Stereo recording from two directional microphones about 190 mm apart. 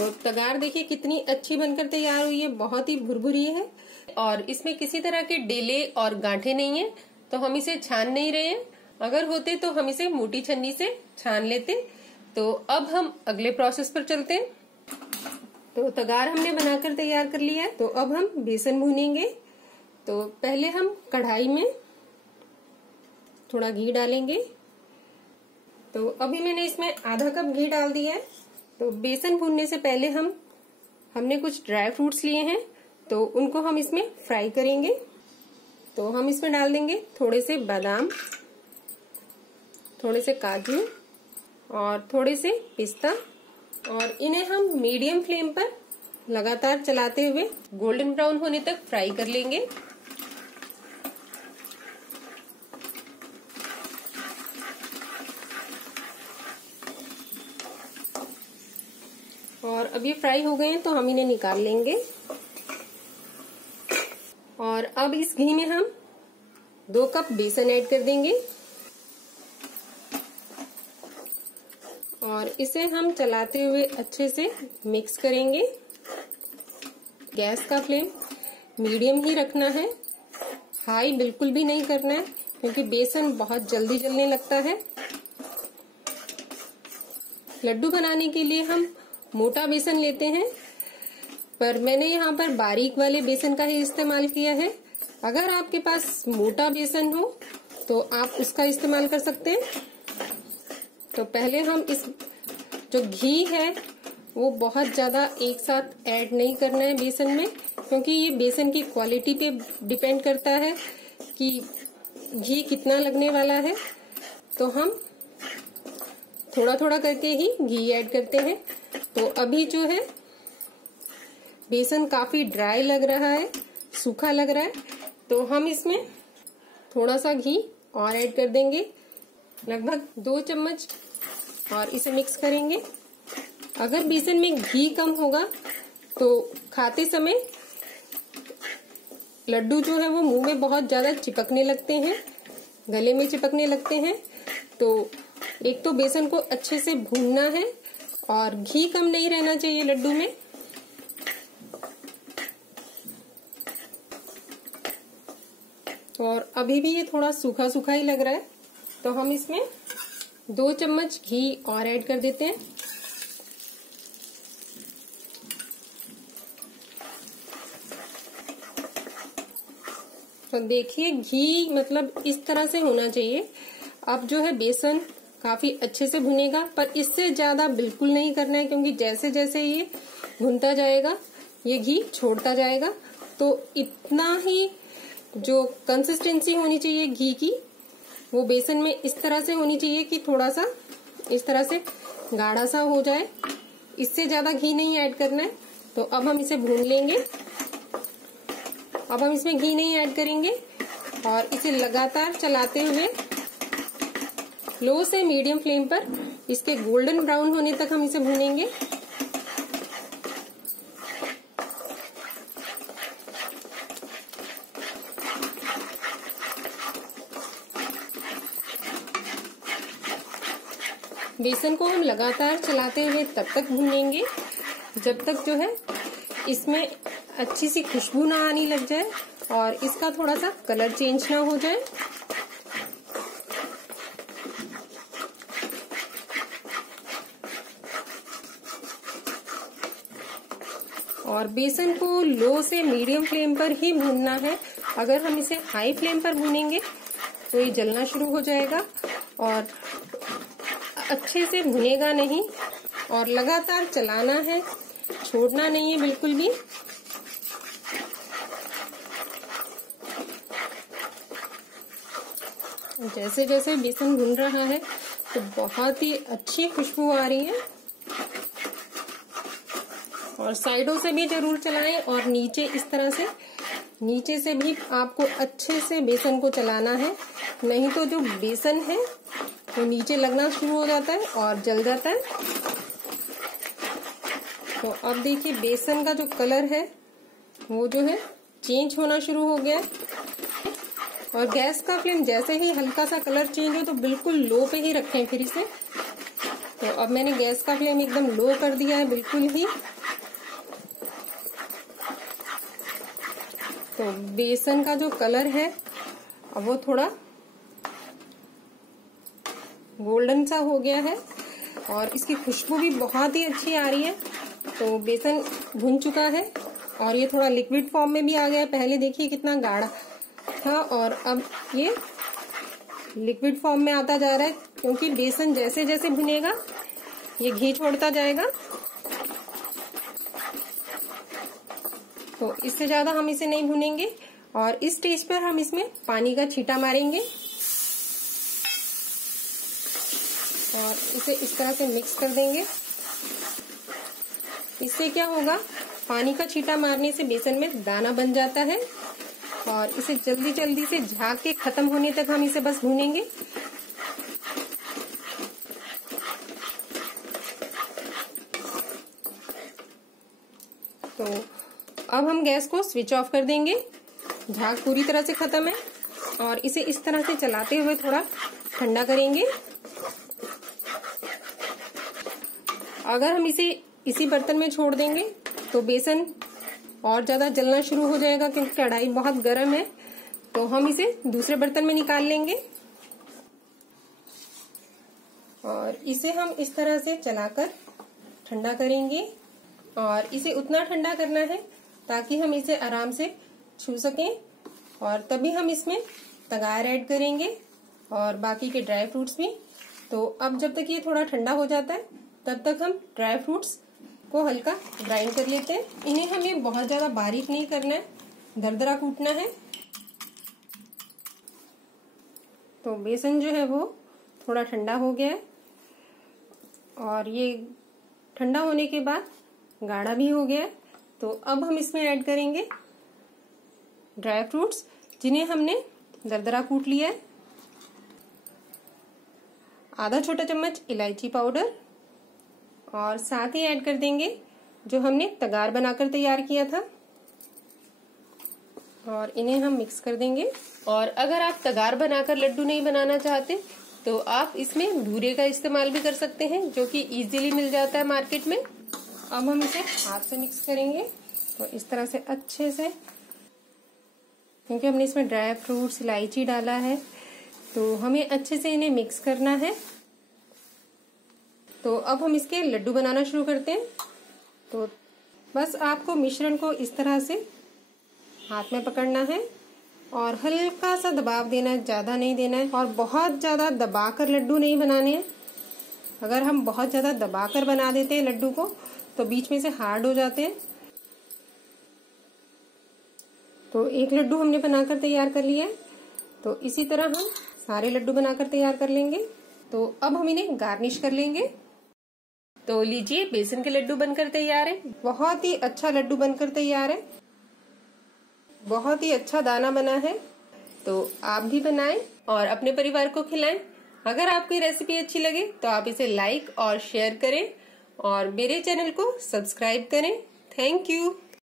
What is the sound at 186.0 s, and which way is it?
A woman's voice, 20° left (ahead or behind).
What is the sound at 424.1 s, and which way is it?
Speech, centre (ahead or behind).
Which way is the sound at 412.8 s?
5° right (ahead or behind).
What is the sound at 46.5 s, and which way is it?
Speech, 15° left (ahead or behind).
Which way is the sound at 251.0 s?
5° left (ahead or behind).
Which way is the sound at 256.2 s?
30° left (ahead or behind).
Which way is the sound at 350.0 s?
10° left (ahead or behind).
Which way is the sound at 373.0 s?
10° left (ahead or behind).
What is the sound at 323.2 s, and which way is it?
Speech, 10° left (ahead or behind).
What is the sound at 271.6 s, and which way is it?
Speech, 20° left (ahead or behind).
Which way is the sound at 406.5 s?
35° left (ahead or behind).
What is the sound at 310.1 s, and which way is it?
Speech, 15° left (ahead or behind).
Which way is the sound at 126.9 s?
20° left (ahead or behind).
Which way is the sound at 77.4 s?
20° left (ahead or behind).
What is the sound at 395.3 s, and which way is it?
Speech, 20° right (ahead or behind).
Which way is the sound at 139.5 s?
20° left (ahead or behind).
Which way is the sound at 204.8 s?
25° left (ahead or behind).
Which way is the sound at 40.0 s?
10° left (ahead or behind).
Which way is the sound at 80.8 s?
20° left (ahead or behind).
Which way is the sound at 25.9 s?
15° left (ahead or behind).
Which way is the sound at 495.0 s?
Centre (ahead or behind).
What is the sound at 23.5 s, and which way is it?
A woman's voice, 25° left (ahead or behind).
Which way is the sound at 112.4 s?
25° left (ahead or behind).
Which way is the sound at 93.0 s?
25° left (ahead or behind).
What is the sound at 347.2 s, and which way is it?
Speech, 35° left (ahead or behind).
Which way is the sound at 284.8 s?
25° left (ahead or behind).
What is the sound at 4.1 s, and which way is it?
A woman's voice, 10° left (ahead or behind).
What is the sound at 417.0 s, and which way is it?
Speech, 10° right (ahead or behind).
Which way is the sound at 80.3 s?
10° left (ahead or behind).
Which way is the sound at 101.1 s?
25° left (ahead or behind).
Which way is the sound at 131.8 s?
20° left (ahead or behind).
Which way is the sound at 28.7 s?
10° left (ahead or behind).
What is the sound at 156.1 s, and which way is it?
Speech, 20° left (ahead or behind).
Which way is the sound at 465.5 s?
Centre (ahead or behind).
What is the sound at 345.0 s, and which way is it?
Speech, 15° left (ahead or behind).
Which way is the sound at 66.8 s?
15° left (ahead or behind).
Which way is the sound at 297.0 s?
25° left (ahead or behind).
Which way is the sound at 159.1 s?
25° right (ahead or behind).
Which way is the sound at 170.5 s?
15° left (ahead or behind).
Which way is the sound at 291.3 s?
15° left (ahead or behind).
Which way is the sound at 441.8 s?
Centre (ahead or behind).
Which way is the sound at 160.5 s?
25° left (ahead or behind).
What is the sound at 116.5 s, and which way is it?
Speech, 25° left (ahead or behind).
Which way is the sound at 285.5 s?
15° left (ahead or behind).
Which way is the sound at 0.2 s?
30° left (ahead or behind).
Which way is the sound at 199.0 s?
20° left (ahead or behind).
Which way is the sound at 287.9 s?
25° left (ahead or behind).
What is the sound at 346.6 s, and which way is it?
Speech, 15° left (ahead or behind).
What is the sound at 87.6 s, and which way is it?
Speech, 20° left (ahead or behind).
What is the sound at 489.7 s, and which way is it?
Speech, 15° right (ahead or behind).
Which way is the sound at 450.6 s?
25° right (ahead or behind).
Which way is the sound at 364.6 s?
20° left (ahead or behind).